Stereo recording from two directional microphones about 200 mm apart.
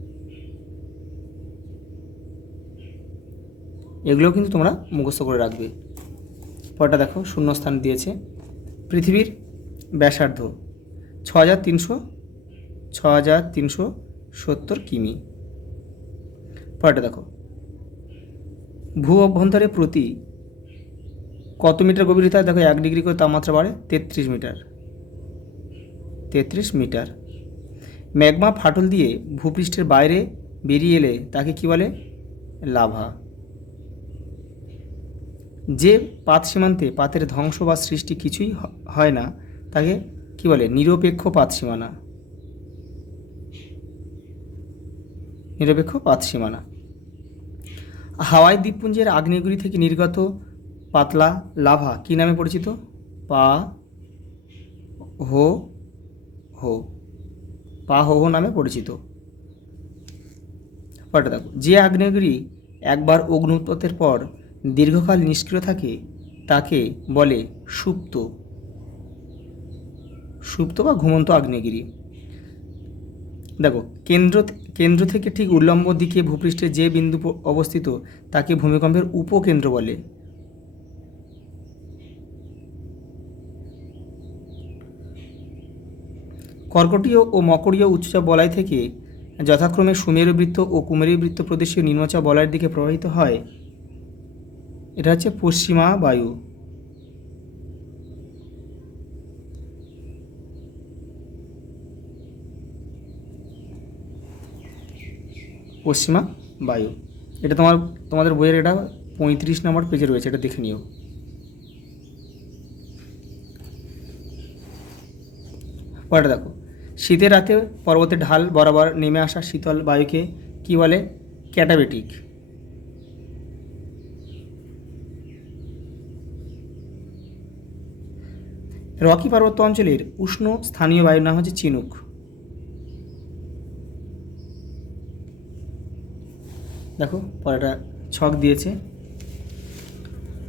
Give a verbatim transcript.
এগুলো কিন্তু তোমরা মুখস্থ করে রাখবে। পরটা দেখো, শূন্যস্থান দিয়েছে পৃথিবীর ব্যাসার্ধ ছ হাজার তিনশো ছ হাজার তিনশো সত্তর কিমি। পরটা দেখো, ভূ অভ্যন্তরে প্রতি কত মিটার গভীরতায় দেখো এক ডিগ্রি করে তাপমাত্রা বাড়ে? তেত্রিশ মিটার তেত্রিশ মিটার। ম্যাগমা ফাটল দিয়ে ভূপৃষ্ঠের বাইরে বেরিয়ে এলে তাকে কি বলে? লাভা। যে পাত সীমান্তে পাতের ধ্বংস বা সৃষ্টি কিছুই হয় না তাকে কি বলে? নিরপেক্ষ পাত সীমানা। নিরপেক্ষ পাত সীমানা। হাওয়াই দ্বীপপুঞ্জের আগ্নেয়গিরি থেকে নির্গত পাতলা লাভা কি নামে পরিচিত? পা হো হো পা হো হো নামে পরিচিত। পরটা দেখো, যে আগ্নেয়গিরি একবার অগ্নি উৎপাতের পর দীর্ঘকাল নিষ্ক্রিয় থাকে তাকে বলে সুপ্ত। সুপ্ত বা ঘুমন্ত আগ্নেয়গিরি। দেখো, কেন্দ্র কেন্দ্র থেকে ঠিক উল্লম্ব দিকে ভূপৃষ্ঠে যে বিন্দু অবস্থিত তাকে ভূমিকম্পের উপকেন্দ্র বলে। কর্কটীয় ও মকরীয় উচ্চচাপ বলয় থেকে যথাক্রমে সুমেরু বৃত্ত ও কুমেরু বৃত্ত প্রদেশীয় নিম্নচাপ বলয়ের দিকে প্রবাহিত হয়। এটা হচ্ছে পশ্চিমা বায়ু। পশ্চিমা বায়ু এটা তোমার তোমাদের বইয়ের এটা পঁয়ত্রিশ নম্বর পেজে রয়েছে, এটা দেখে নিও। পরে দেখো, শীতের রাতে পর্বতের ঢাল বরাবর নেমে আসা শীতল বায়ুকে কি বলে? ক্যাটাবেটিক। রকি পার্বত্য অঞ্চলের উষ্ণ স্থানীয় বায়ুর নাম হচ্ছে চিনুক। দেখো পরে একটা ছক দিয়েছে,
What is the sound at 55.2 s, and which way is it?
Speech, 45° left (ahead or behind).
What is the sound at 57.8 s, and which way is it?
Speech, 45° left (ahead or behind).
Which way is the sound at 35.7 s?
45° left (ahead or behind).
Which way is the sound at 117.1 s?
45° left (ahead or behind).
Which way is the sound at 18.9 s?
45° left (ahead or behind).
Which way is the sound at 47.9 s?
45° left (ahead or behind).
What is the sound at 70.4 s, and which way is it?
Speech, 45° left (ahead or behind).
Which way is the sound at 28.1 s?
45° left (ahead or behind).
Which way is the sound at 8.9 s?
40° left (ahead or behind).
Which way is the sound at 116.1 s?
45° left (ahead or behind).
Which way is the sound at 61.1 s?
45° left (ahead or behind).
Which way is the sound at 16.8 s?
45° left (ahead or behind).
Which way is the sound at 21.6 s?
45° left (ahead or behind).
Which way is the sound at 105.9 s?
40° left (ahead or behind).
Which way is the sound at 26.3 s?
45° left (ahead or behind).